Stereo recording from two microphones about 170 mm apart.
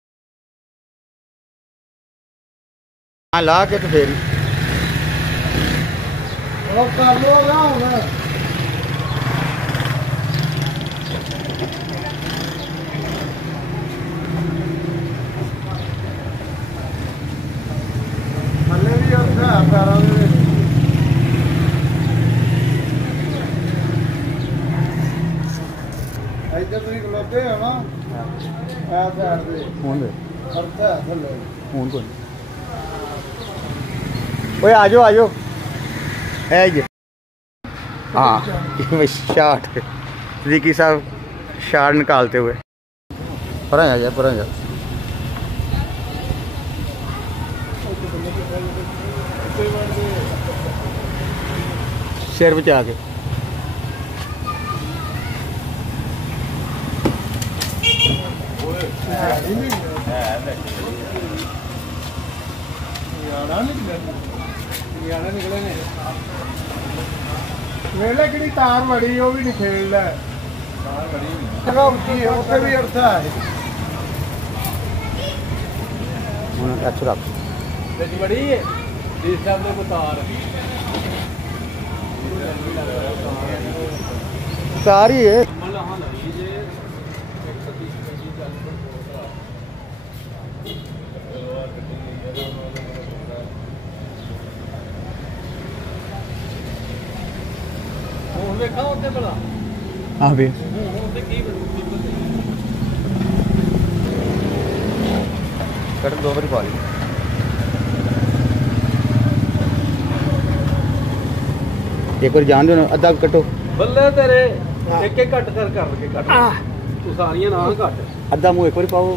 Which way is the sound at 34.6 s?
5° left (ahead or behind).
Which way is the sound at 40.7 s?
15° right (ahead or behind).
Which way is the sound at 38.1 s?
20° right (ahead or behind).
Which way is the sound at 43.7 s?
25° right (ahead or behind).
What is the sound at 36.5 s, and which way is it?
Speech, 10° left (ahead or behind).